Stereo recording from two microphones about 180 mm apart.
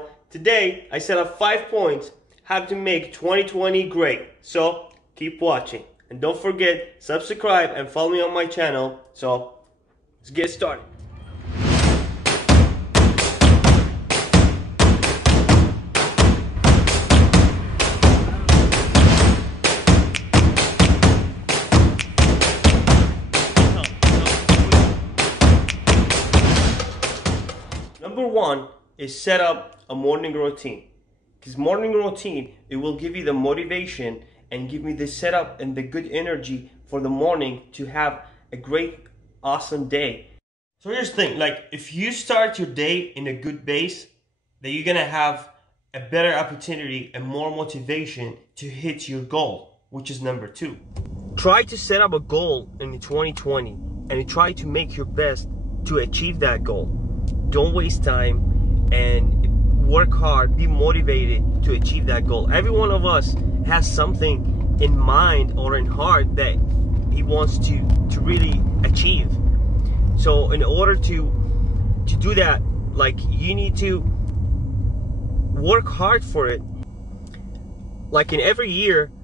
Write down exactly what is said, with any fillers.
Today, I set up five points how to make twenty twenty great. So, keep watching. And don't forget, subscribe and follow me on my channel. So, let's get started. Number one is set up a morning routine, because morning routine, it will give you the motivation and give me the setup and the good energy for the morning to have a great, awesome day. So here's the thing, like if you start your day in a good base, then you're gonna have a better opportunity and more motivation to hit your goal, which is number two. Try to set up a goal in twenty twenty and try to make your best to achieve that goal. Don't waste time and work hard, be motivated to achieve that goal. Every one of us has something in mind or in heart that he wants to, to really achieve. So in order to, to do that, like you need to work hard for it. Like in every year,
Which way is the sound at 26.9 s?
Centre (ahead or behind).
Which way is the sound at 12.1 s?
Centre (ahead or behind).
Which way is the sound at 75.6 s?
15° left (ahead or behind).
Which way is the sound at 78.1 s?
15° left (ahead or behind).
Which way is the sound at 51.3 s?
15° left (ahead or behind).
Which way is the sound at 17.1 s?
Centre (ahead or behind).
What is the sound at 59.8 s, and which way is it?
Speech, 15° left (ahead or behind).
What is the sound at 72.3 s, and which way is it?
Speech, 15° left (ahead or behind).